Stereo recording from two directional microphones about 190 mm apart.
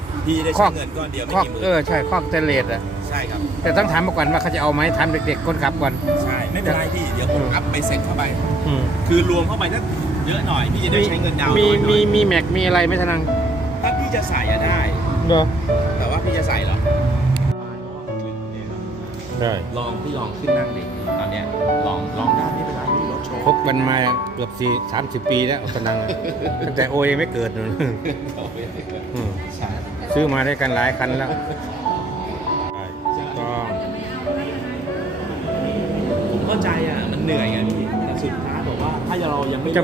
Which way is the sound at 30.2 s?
5° left (ahead or behind).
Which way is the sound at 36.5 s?
45° right (ahead or behind).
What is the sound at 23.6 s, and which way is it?
Speech, 25° right (ahead or behind).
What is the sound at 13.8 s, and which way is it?
Speech, 50° left (ahead or behind).